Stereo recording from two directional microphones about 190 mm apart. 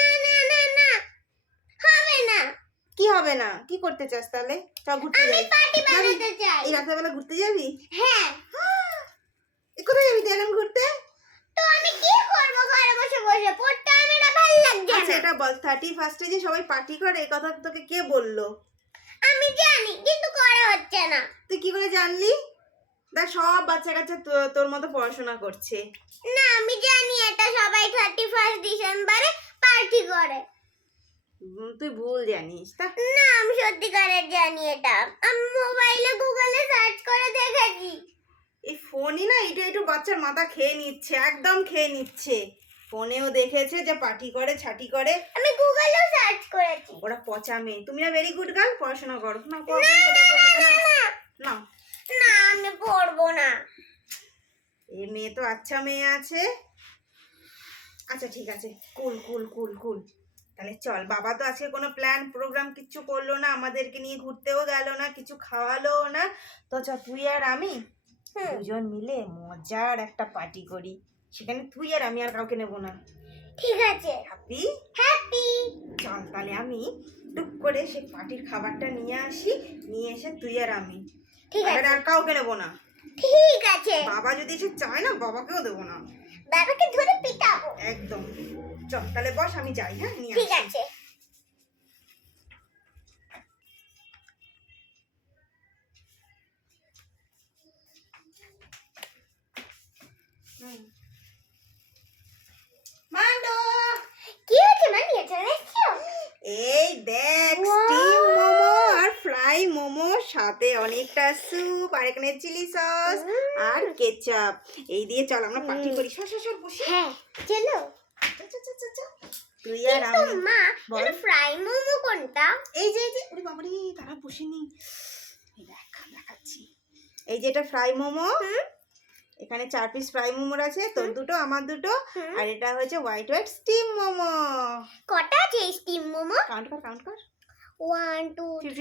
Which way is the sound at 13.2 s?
10° right (ahead or behind).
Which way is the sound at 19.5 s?
5° right (ahead or behind).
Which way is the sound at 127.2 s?
15° right (ahead or behind).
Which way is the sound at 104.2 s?
5° right (ahead or behind).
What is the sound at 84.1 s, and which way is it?
Speech, 15° right (ahead or behind).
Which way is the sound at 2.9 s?
10° right (ahead or behind).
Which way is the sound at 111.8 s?
20° right (ahead or behind).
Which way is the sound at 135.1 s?
5° right (ahead or behind).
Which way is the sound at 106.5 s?
15° right (ahead or behind).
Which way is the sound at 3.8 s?
10° right (ahead or behind).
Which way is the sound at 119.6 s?
15° right (ahead or behind).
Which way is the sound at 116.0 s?
45° right (ahead or behind).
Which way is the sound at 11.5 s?
10° right (ahead or behind).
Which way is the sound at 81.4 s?
5° right (ahead or behind).